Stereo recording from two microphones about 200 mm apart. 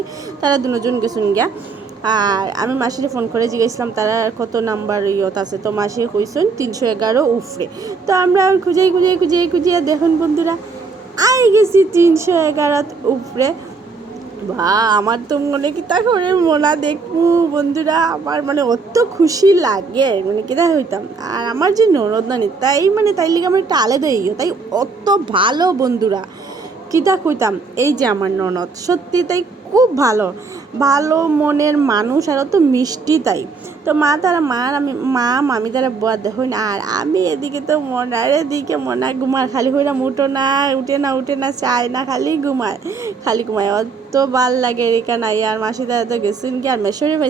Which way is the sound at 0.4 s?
20° right (ahead or behind).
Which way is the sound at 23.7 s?
20° right (ahead or behind).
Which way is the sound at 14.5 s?
20° right (ahead or behind).